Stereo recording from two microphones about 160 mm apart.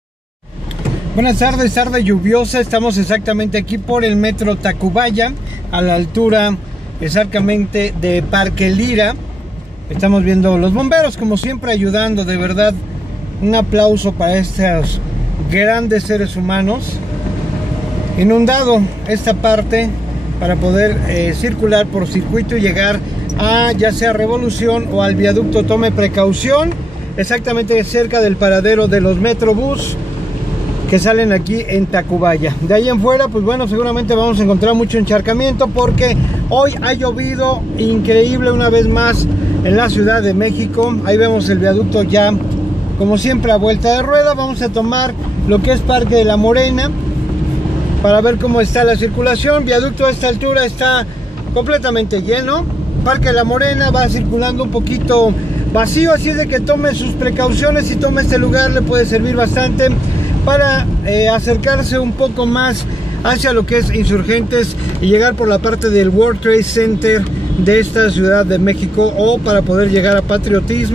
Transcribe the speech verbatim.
Buenas tardes, tarde lluviosa. Estamos exactamente aquí por el metro Tacubaya, a la altura exactamente de Parque Lira. Estamos viendo los bomberos, como siempre, ayudando. De verdad, un aplauso para estos grandes seres humanos. Inundado esta parte para poder eh, circular por circuito y llegar a ya sea Revolución o al viaducto. Tome precaución, exactamente cerca del paradero de los Metrobús que salen aquí en Tacubaya. De ahí en fuera, pues bueno, seguramente vamos a encontrar mucho encharcamiento porque hoy ha llovido increíble una vez más en la Ciudad de México. Ahí vemos el viaducto ya, como siempre, a vuelta de rueda. Vamos a tomar lo que es Parque de la Morena para ver cómo está la circulación. Viaducto a esta altura está completamente lleno. Parque de la Morena va circulando un poquito vacío, así es de que tome sus precauciones y tome este lugar, le puede servir bastante para eh, acercarse un poco más hacia lo que es Insurgentes y llegar por la parte del World Trade Center de esta Ciudad de México, o para poder llegar a Patriotismo.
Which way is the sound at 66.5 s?
20° left (ahead or behind).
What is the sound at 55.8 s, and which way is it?
Speech, 15° left (ahead or behind).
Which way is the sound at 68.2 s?
20° left (ahead or behind).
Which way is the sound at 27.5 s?
15° left (ahead or behind).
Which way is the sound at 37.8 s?
20° left (ahead or behind).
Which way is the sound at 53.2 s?
25° left (ahead or behind).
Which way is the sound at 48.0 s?
20° left (ahead or behind).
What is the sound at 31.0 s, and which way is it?
Speech, 15° left (ahead or behind).